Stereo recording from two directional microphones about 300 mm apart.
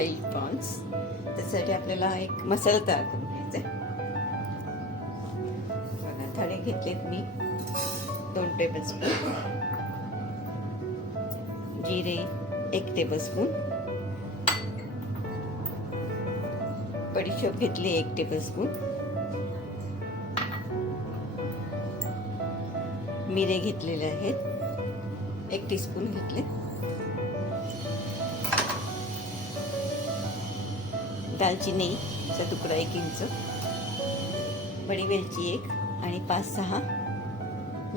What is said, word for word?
Prawns. त्यासाठी आपल्याला एक मसाला तयार करून घ्यायचा आहे. धणे घेतलेत मी दोन टेबलस्पून, जिरे एक टेबलस्पून, बडीशेप घेतली एक टेबलस्पून, मिरे घेतलेले आहेत एक टीस्पून घेतले, दालचिनीचा तुकडा एक इंच, बडी वेलची एक आणि पाच सहा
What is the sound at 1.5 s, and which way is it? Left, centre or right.
A woman's voice, left.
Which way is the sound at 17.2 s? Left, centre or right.
Left.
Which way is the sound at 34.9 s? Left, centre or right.
Left.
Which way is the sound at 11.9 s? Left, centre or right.
Left.